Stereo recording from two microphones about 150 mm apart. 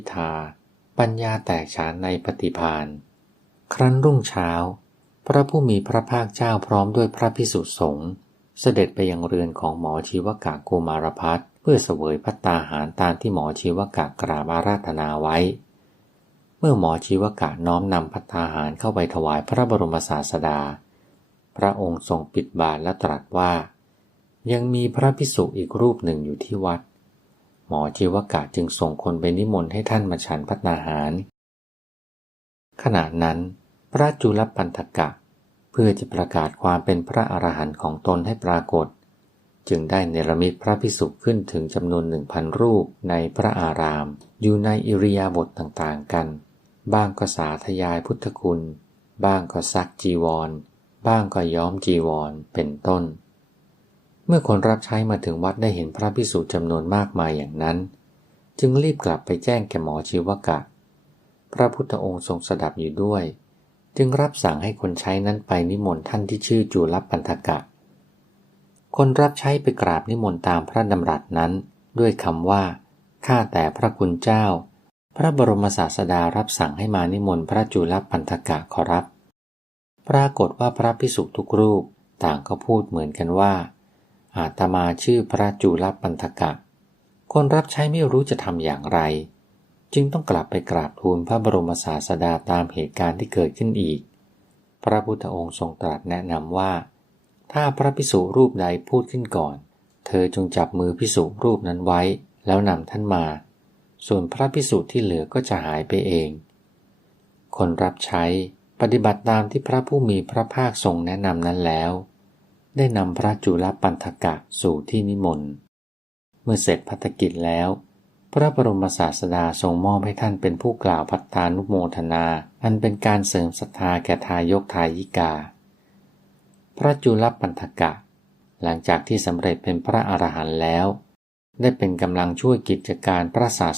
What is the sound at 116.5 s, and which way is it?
Speech, 10° left (ahead or behind).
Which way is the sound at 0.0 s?
10° left (ahead or behind).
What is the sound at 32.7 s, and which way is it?
Speech, 5° left (ahead or behind).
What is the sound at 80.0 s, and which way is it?
Speech, 10° left (ahead or behind).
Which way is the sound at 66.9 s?
20° left (ahead or behind).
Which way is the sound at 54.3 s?
15° left (ahead or behind).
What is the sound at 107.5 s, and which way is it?
Speech, 10° left (ahead or behind).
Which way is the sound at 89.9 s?
5° left (ahead or behind).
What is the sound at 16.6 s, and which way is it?
Speech, 10° left (ahead or behind).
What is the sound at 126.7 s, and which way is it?
Speech, 10° left (ahead or behind).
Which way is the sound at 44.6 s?
20° left (ahead or behind).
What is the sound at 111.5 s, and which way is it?
Speech, 10° left (ahead or behind).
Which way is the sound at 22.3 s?
15° left (ahead or behind).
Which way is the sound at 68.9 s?
5° left (ahead or behind).